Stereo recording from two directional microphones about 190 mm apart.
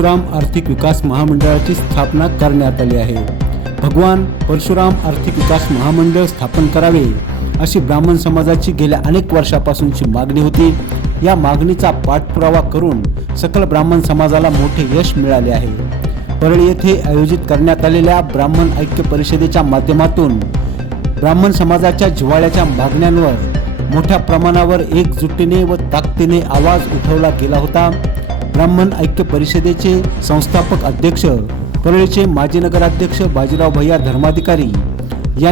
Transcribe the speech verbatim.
परशुराम आर्थिक विकास महामंडळाची स्थापना करण्यात आली आहे। भगवान परशुराम आर्थिक विकास महामंडळ स्थापन करावे अशी ब्राह्मण समाजाची गेल्या अनेक वर्षापासूनची मागणी होती। या मागणीचा पाठपुरावा करून सकल ब्राह्मण समाजाला मोठे यश मिळाले आहे। परळी येथे आयोजित करण्यात आलेल्या ब्राह्मण ऐक्य परिषदेच्या माध्यमातून ब्राह्मण समाजाच्या जिव्हाळ्याच्या मागण्यांवर मोठ्या प्रमाणावर एकजुटीने व ताकदीने आवाज उठवला गेला होता। ब्राह्मण ऐक्य परिषदेचे संस्थापक अध्यक्ष परळीचे माजी नगराध्यक्ष बाजीराव भैया धर्माधिकारी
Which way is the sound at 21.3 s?
30° right (ahead or behind).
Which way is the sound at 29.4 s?
30° right (ahead or behind).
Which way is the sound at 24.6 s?
30° right (ahead or behind).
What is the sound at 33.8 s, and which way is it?
Speech, 30° right (ahead or behind).